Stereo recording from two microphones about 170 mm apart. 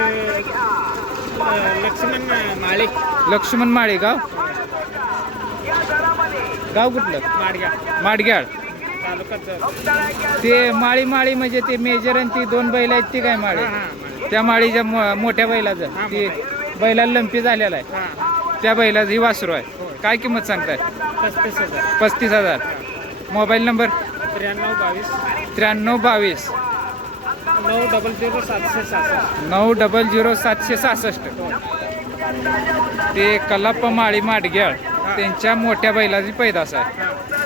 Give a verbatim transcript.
लक्ष्मण माळे. लक्ष्मण माळे गाव गाव कुठलं? माडग्याळ. माडग्याळ ते माळी माळी म्हणजे ते मेजर आणि ती दोन बैल आहेत ती काय माळी? त्या माळीच्या मोठ्या बैलाचं ती बैलाला लंपी झालेला आहे त्या बैलाचं ही वासरू आहे. काय किंमत सांगताय? पस्तीस हजार. पस्तीस हजार. Mobile number? त्र्याण्णव बावीस त्र्याण्णव बावीस नऊ डबल झिरो सातशे सहासष्ट नऊ डबल झिरो सातशे सहासष्ट. ते कल्लाप्पा माळी माडग्याळ त्यांच्या मोठ्या बैलाची पैदास आहे.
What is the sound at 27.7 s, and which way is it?
Speech, 55° right (ahead or behind).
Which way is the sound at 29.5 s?
5° right (ahead or behind).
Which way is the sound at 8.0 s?
Centre (ahead or behind).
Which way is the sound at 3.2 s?
Centre (ahead or behind).